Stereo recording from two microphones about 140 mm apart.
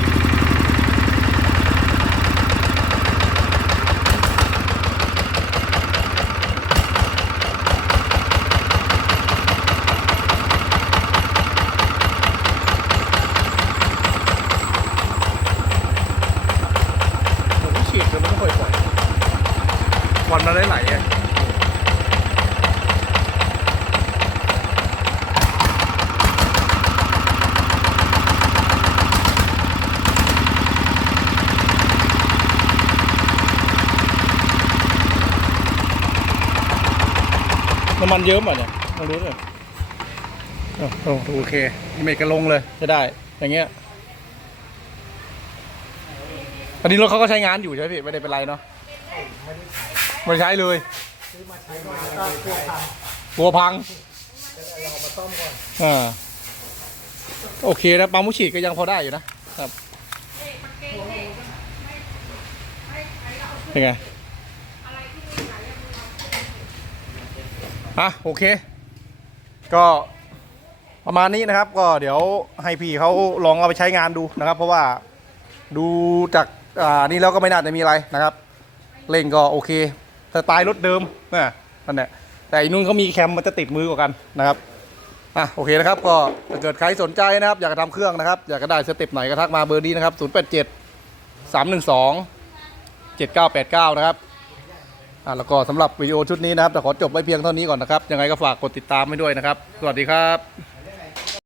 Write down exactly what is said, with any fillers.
ควันมาได้ไหลอ่ะน้ำมันเยิ้มอ่ะเนี่ยลองดูด้วยโอ้โอเคเมกกระลงเลยจะได้อย่างเงี้ยอันนี้รถเขาก็ใช้งานอยู่ใช่ไหมพี่ไม่ได้เป็นไรเนาะไม่ใช้เลยซื้อมาใช้ก่อนแล้วก็กลัวพังกลัวพังเรามาซ่อมก่อนอ่าโอเคนะปั๊มมุฉีดก็ยังพอได้อยู่นะครับเป็นไงอ่ะโอเคก็ประมาณนี้นะครับก็เดี๋ยวให้พี่เขาลองเอาไปใช้งานดูนะครับเพราะว่าดูจากอ่านี่แล้วก็ไม่น่าจะมีอะไรนะครับเร่งก็โอเคสไตล์รถเดิมนะนั่นแหละแต่อีนุ่นเขามีแคมมันจะติดมือกว่ากันนะครับอ่ะโอเคนะครับก็ถ้าเกิดใครสนใจนะครับอยากจะทำเครื่องนะครับอยากจะได้สเต็ปไหนก็ทักมาเบอร์นี้นะครับศูนย์ แปด เจ็ด สาม หนึ่ง สอง เจ็ด เก้า แปด เก้านะครับอ่ะแล้วก็สำหรับวิดีโอชุดนี้นะครับแต่ขอจบไว้เพียงเท่านี้ก่อนนะครับยังไงก็ฝากกดติดตามให้ด้วยนะครับสวัสดีครับ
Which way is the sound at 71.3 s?
10° left (ahead or behind).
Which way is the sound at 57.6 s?
40° left (ahead or behind).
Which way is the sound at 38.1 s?
50° left (ahead or behind).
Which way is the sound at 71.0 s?
Centre (ahead or behind).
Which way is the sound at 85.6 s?
25° left (ahead or behind).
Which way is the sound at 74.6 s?
30° left (ahead or behind).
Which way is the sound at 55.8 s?
45° left (ahead or behind).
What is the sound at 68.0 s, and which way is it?
Speech, 25° left (ahead or behind).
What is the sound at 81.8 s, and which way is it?
A man's voice, 20° left (ahead or behind).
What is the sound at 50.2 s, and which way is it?
Speech, 20° left (ahead or behind).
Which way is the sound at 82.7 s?
40° left (ahead or behind).